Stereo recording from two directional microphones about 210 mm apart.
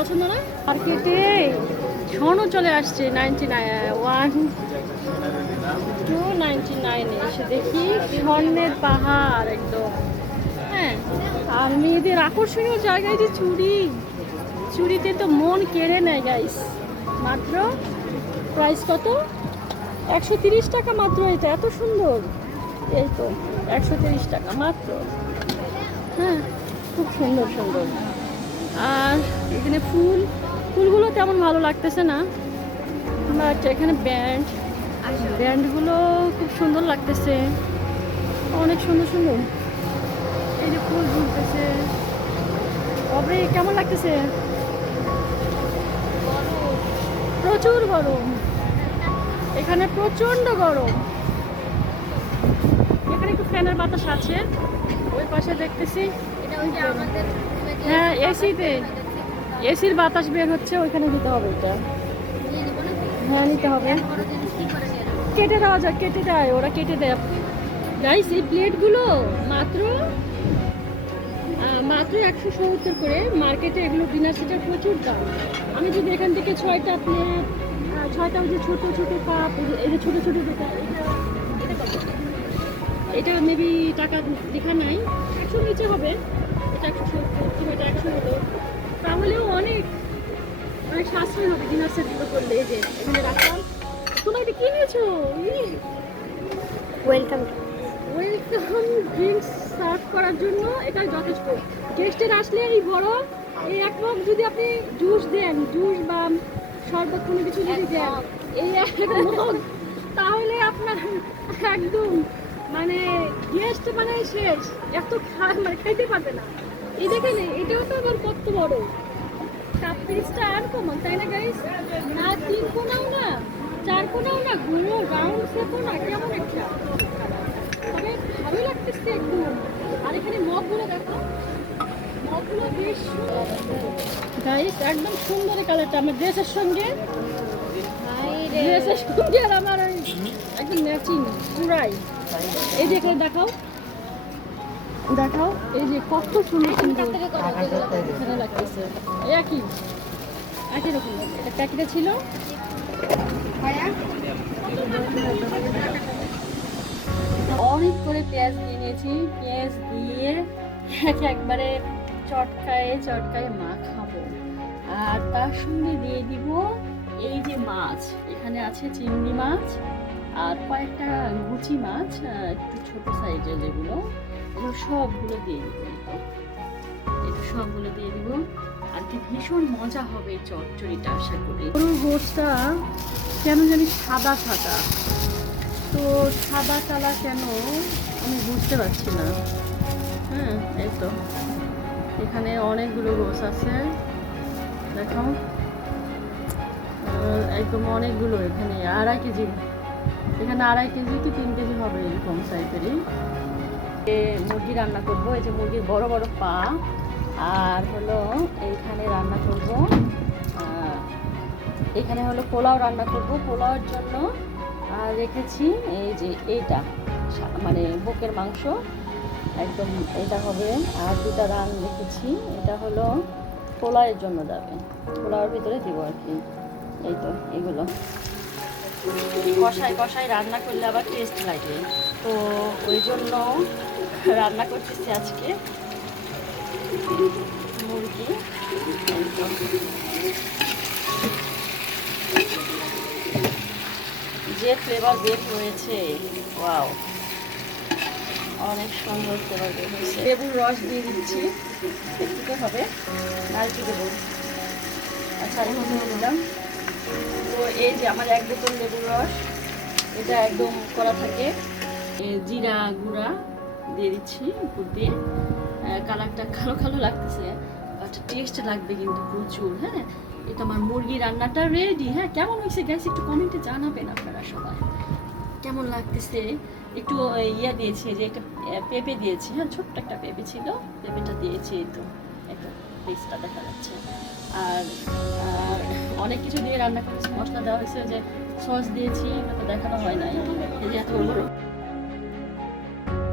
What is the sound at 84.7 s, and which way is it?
A woman's voice, 35° right (ahead or behind).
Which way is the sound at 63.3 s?
15° right (ahead or behind).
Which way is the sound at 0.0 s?
35° right (ahead or behind).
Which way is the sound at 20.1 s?
20° right (ahead or behind).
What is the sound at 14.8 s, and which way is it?
Speech, centre (ahead or behind).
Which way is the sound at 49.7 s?
5° right (ahead or behind).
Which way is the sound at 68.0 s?
40° right (ahead or behind).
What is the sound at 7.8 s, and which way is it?
Speech, 15° right (ahead or behind).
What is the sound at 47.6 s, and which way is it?
Speech, centre (ahead or behind).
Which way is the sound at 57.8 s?
5° right (ahead or behind).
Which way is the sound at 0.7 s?
15° right (ahead or behind).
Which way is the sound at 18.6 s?
20° right (ahead or behind).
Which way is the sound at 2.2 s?
Centre (ahead or behind).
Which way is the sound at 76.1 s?
25° right (ahead or behind).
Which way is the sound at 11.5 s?
15° right (ahead or behind).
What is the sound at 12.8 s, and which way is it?
Speech, 5° left (ahead or behind).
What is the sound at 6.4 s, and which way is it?
Speech, 25° right (ahead or behind).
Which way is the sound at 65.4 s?
15° right (ahead or behind).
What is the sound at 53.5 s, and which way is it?
Speech, 5° left (ahead or behind).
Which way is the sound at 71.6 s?
40° right (ahead or behind).